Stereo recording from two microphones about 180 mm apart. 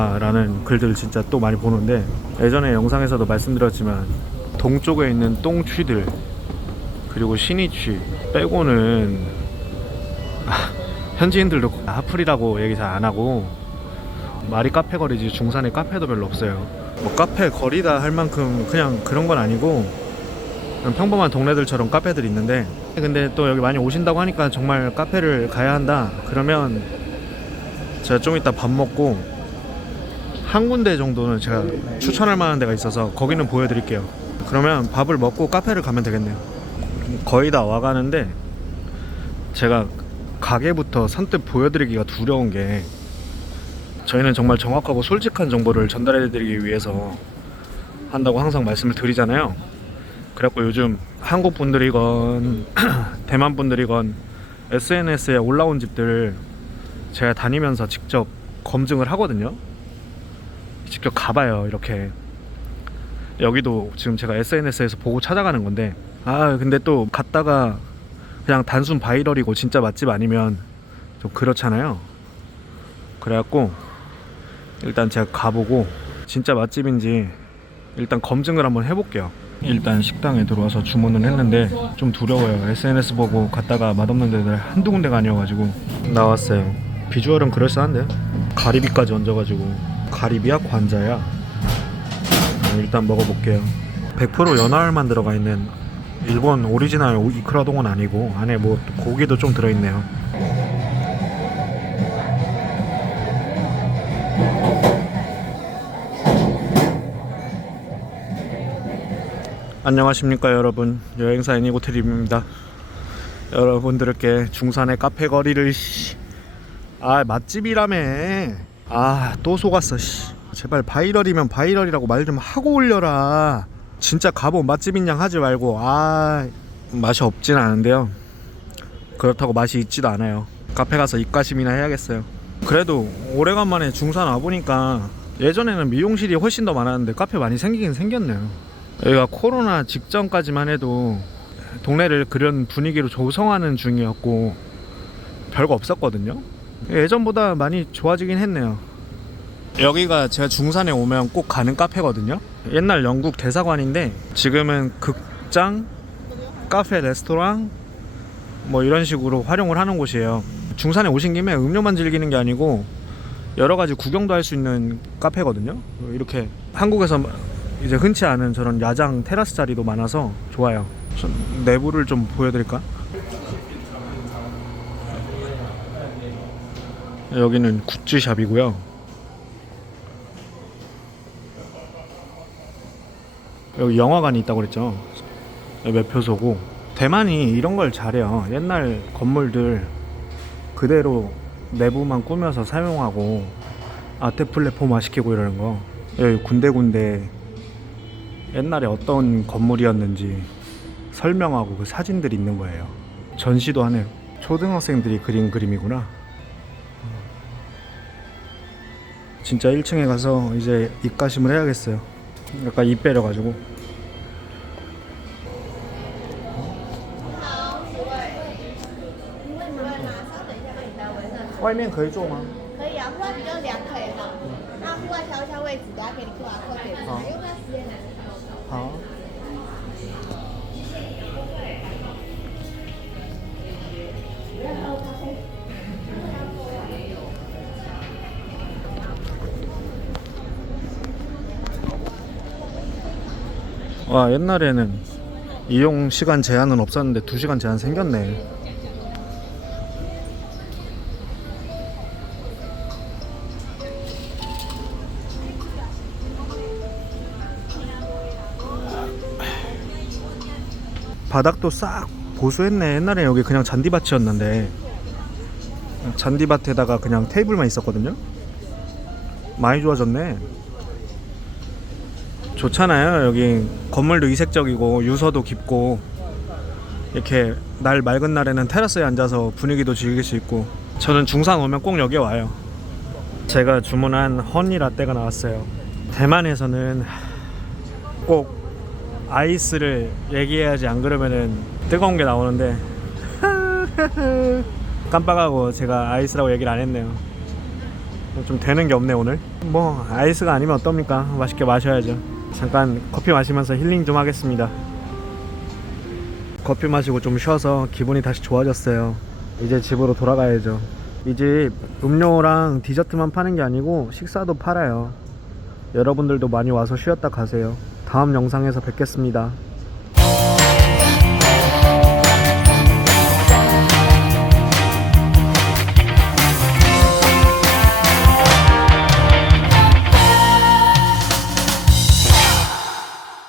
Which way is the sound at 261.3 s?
15° right (ahead or behind).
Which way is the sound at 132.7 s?
15° left (ahead or behind).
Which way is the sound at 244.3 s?
20° right (ahead or behind).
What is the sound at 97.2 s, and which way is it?
Speech, 15° right (ahead or behind).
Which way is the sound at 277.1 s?
Centre (ahead or behind).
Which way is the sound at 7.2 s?
5° right (ahead or behind).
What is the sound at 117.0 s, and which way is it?
Speech, 5° left (ahead or behind).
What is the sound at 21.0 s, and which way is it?
Speech, 5° right (ahead or behind).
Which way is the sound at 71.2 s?
15° left (ahead or behind).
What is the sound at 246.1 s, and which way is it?
Speech, 20° left (ahead or behind).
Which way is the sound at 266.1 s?
15° right (ahead or behind).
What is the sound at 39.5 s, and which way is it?
Speech, centre (ahead or behind).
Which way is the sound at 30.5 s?
Centre (ahead or behind).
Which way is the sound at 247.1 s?
Centre (ahead or behind).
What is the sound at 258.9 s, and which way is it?
Music, centre (ahead or behind).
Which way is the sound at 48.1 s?
5° left (ahead or behind).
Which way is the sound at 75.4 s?
15° left (ahead or behind).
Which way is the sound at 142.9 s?
Centre (ahead or behind).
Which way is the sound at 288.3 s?
10° right (ahead or behind).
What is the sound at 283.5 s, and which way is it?
Speech, 10° right (ahead or behind).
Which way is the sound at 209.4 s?
5° left (ahead or behind).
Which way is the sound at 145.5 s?
5° left (ahead or behind).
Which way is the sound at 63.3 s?
Centre (ahead or behind).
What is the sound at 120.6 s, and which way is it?
Speech, 15° left (ahead or behind).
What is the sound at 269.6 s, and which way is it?
Speech, 10° right (ahead or behind).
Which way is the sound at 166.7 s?
5° left (ahead or behind).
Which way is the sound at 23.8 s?
5° right (ahead or behind).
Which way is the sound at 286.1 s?
10° right (ahead or behind).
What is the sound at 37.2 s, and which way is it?
Speech, 10° right (ahead or behind).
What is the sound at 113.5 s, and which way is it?
Speech, 10° left (ahead or behind).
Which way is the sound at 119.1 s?
Centre (ahead or behind).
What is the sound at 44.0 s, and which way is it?
Speech, 5° left (ahead or behind).